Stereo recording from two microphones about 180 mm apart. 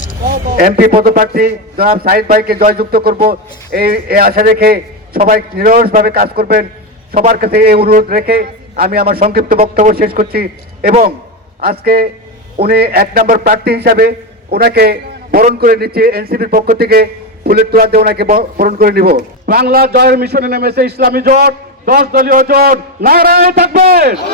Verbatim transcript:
MP পদপ্রার্থী জনাব সাইদ ভাইকে জয়যুক্ত করব এই আশা রেখে সবাই নিরলসভাবে কাজ করবেন, সবার কাছে এই অনুরোধ রেখে আমি আমার সংক্ষিপ্ত বক্তব্য শেষ করছি। এবং আজকে উনি এক নম্বর প্রার্থী হিসাবে ওনাকে বরণ করে নিচ্ছে এনসিপির পক্ষ থেকে ফুলের তোলা দিয়ে ওনাকে বরণ করে নিব। বাংলা জয়ের মিশনে নেমেছে ইসলামী জোট, দশ দলীয় জোট, নারায় থাকবে।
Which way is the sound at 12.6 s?
60° right (ahead or behind).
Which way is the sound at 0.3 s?
50° right (ahead or behind).